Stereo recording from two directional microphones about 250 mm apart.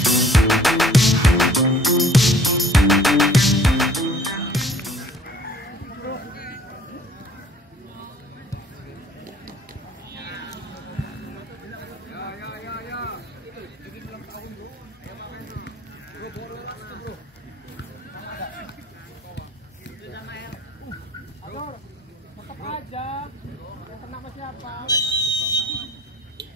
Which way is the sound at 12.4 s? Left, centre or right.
Left.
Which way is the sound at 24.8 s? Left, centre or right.
Centre.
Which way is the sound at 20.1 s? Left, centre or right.
Left.